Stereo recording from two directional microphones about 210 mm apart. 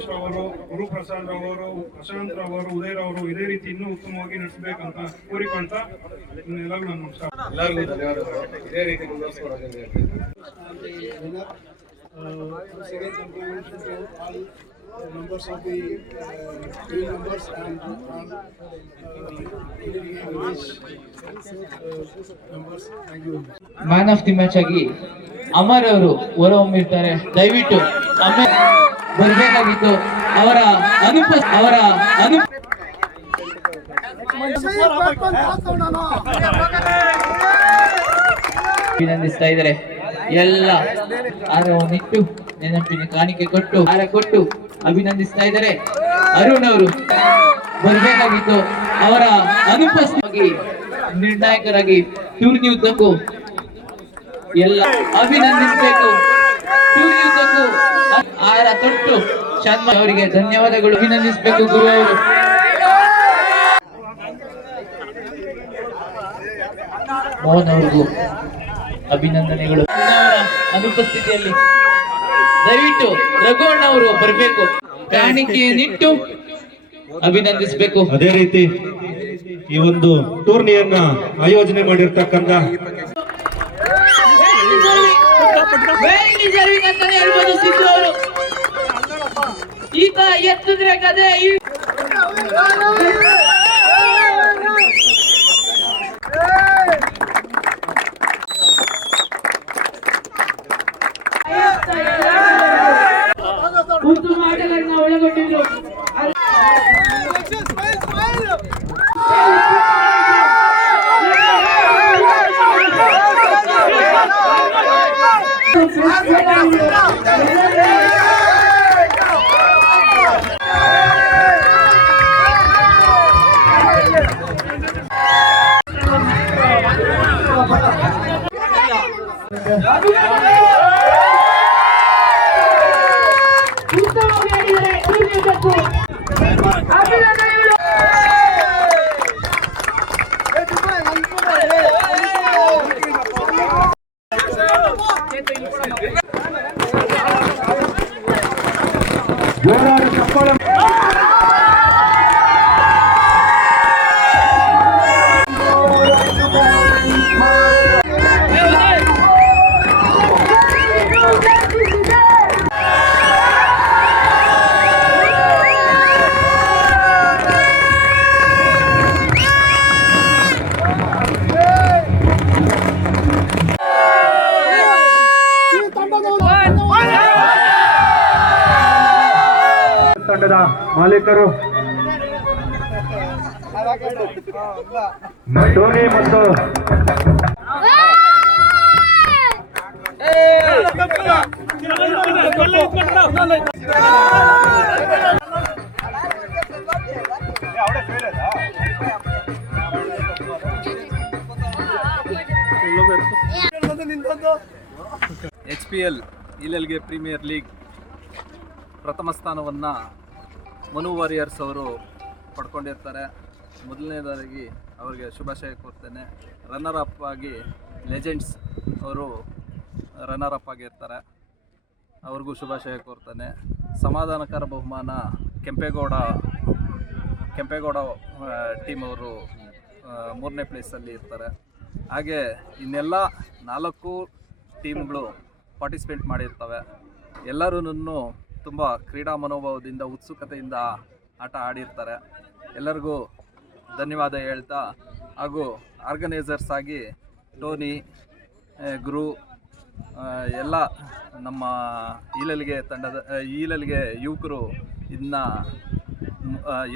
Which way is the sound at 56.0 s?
Centre (ahead or behind).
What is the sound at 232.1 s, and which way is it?
Speech, 15° right (ahead or behind).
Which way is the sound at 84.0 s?
15° right (ahead or behind).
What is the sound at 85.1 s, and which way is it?
Run, 50° left (ahead or behind).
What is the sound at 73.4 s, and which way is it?
A man's voice, 45° left (ahead or behind).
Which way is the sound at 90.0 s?
50° left (ahead or behind).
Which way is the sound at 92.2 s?
20° right (ahead or behind).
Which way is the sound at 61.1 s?
20° right (ahead or behind).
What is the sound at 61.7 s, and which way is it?
Run, 20° right (ahead or behind).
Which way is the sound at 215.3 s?
20° right (ahead or behind).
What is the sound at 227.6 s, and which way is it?
Speech, 15° right (ahead or behind).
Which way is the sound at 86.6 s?
45° left (ahead or behind).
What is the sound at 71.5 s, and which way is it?
Speech, 10° right (ahead or behind).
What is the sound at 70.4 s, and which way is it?
Chicken, 15° right (ahead or behind).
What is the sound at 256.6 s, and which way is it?
Speech, 15° right (ahead or behind).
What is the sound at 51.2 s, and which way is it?
A man's voice, 50° left (ahead or behind).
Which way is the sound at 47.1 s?
15° left (ahead or behind).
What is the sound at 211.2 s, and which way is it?
Speech, 15° right (ahead or behind).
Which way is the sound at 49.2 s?
50° left (ahead or behind).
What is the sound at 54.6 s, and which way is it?
A man's voice, 50° left (ahead or behind).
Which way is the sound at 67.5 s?
45° left (ahead or behind).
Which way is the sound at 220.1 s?
15° right (ahead or behind).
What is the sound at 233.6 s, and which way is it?
Speech, 15° right (ahead or behind).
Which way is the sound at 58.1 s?
55° left (ahead or behind).